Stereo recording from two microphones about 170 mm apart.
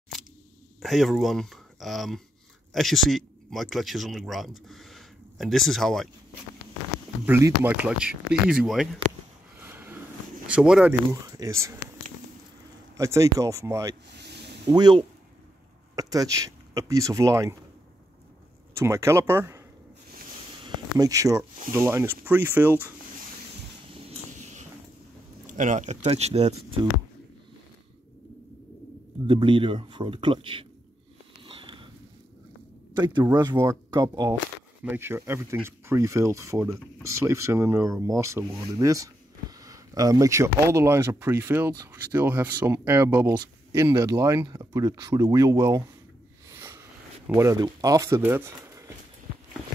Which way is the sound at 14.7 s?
25° right (ahead or behind).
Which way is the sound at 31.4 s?
30° right (ahead or behind).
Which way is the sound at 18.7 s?
15° right (ahead or behind).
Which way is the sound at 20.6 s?
20° right (ahead or behind).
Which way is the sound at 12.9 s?
20° right (ahead or behind).